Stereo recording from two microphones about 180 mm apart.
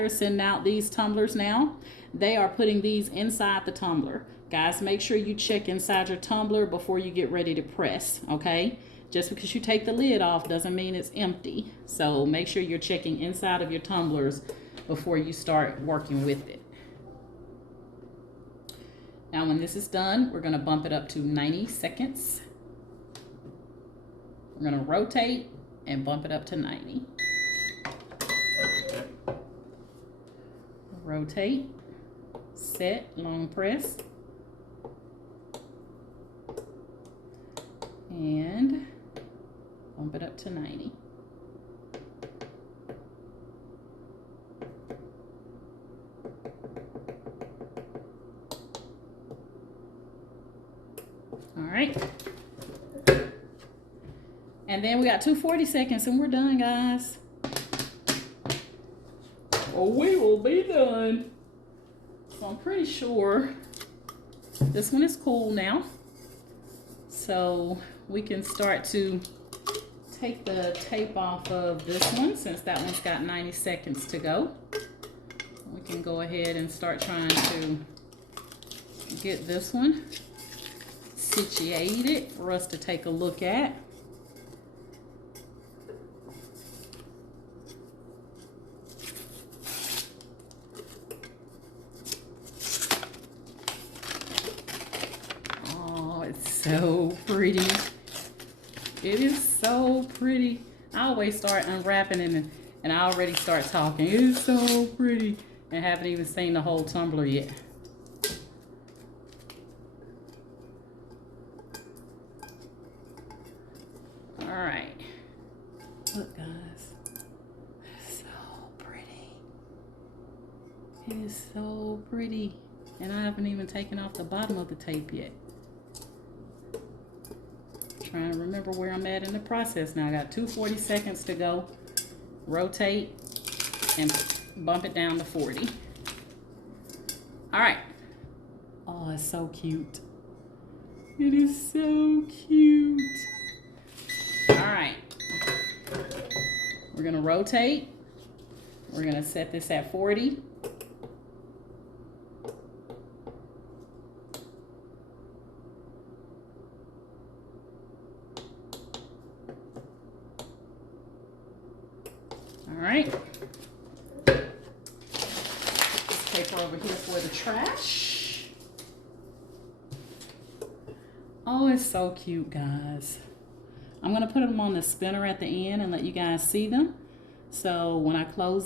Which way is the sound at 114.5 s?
65° left (ahead or behind).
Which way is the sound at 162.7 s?
55° left (ahead or behind).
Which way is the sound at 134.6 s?
65° left (ahead or behind).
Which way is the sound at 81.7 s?
65° left (ahead or behind).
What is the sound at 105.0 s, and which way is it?
Speech, 65° left (ahead or behind).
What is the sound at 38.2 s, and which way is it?
Speech, 50° left (ahead or behind).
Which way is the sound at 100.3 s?
65° left (ahead or behind).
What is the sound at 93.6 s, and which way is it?
Scissors, centre (ahead or behind).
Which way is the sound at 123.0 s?
60° left (ahead or behind).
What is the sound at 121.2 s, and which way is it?
Music, 50° left (ahead or behind).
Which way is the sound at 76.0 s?
60° left (ahead or behind).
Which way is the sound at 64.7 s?
60° left (ahead or behind).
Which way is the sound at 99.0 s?
65° left (ahead or behind).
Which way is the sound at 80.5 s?
10° left (ahead or behind).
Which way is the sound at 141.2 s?
50° left (ahead or behind).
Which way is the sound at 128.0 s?
55° left (ahead or behind).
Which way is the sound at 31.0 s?
50° left (ahead or behind).